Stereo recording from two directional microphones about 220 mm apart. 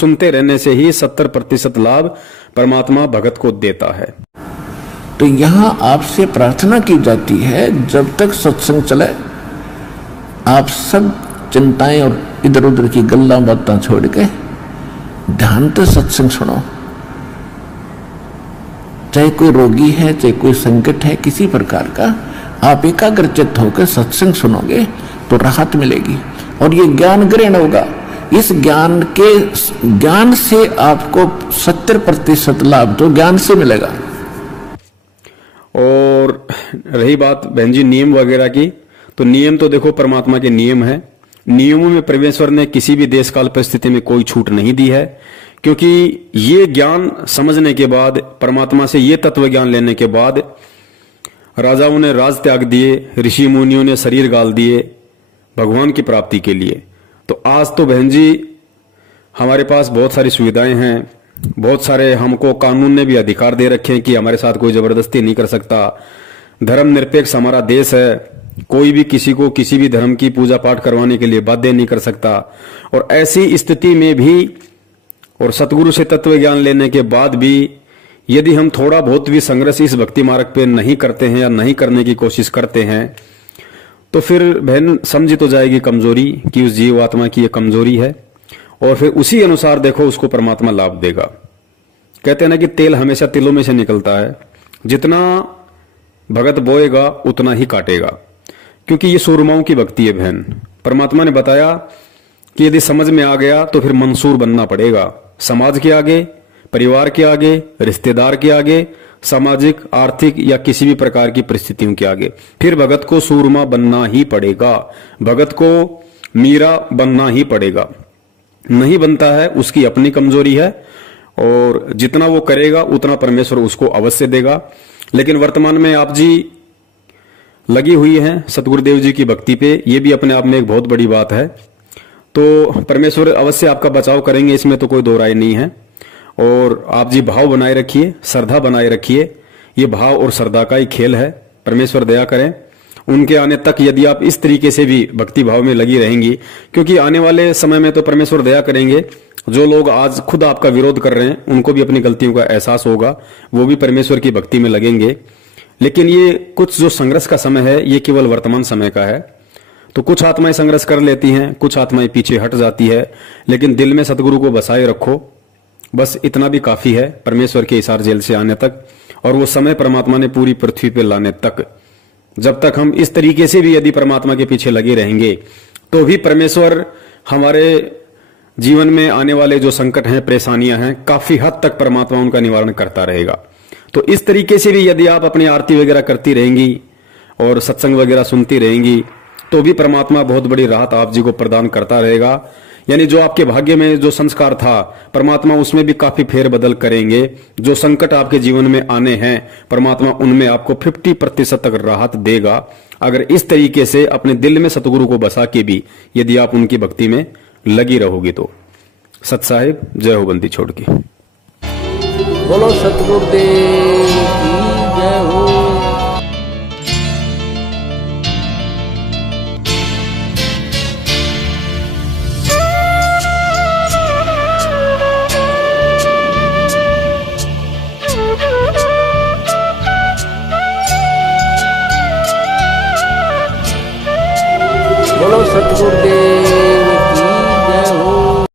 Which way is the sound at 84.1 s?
50° left (ahead or behind).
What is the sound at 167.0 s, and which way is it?
A man's voice, 50° left (ahead or behind).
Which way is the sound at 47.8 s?
50° left (ahead or behind).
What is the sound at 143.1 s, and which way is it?
Speech, 50° left (ahead or behind).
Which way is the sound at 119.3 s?
50° left (ahead or behind).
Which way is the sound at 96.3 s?
50° left (ahead or behind).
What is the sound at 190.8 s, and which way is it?
A man's voice, 50° left (ahead or behind).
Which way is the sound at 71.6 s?
50° left (ahead or behind).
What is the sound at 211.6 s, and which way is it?
Music, centre (ahead or behind).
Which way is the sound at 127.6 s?
50° left (ahead or behind).